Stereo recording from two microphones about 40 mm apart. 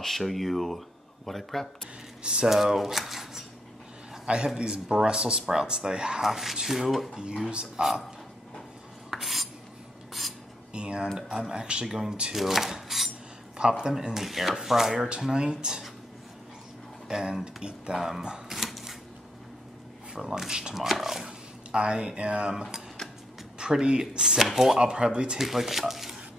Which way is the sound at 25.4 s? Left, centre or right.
Centre.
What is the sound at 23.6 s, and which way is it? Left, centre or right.
Speech, right.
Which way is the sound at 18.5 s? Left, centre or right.
Centre.